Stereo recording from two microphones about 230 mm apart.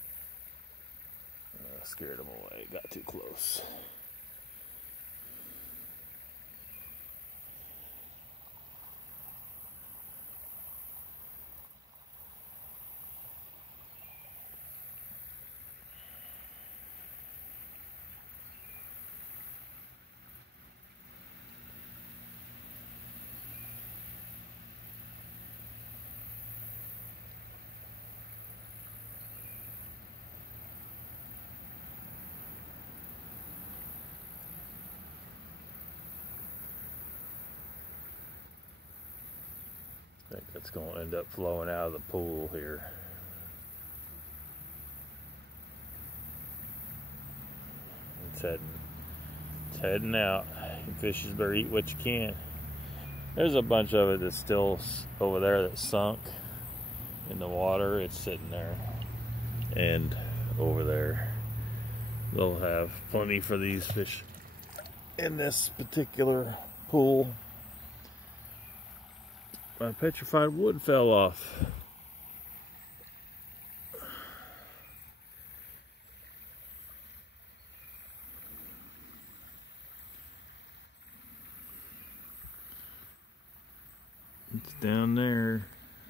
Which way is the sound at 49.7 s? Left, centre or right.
Centre.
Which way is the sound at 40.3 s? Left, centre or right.
Centre.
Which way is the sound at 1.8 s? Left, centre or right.
Centre.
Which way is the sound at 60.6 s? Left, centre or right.
Centre.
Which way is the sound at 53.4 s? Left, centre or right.
Centre.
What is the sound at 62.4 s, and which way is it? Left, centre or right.
Speech, left.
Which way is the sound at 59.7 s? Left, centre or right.
Left.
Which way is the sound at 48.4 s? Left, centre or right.
Centre.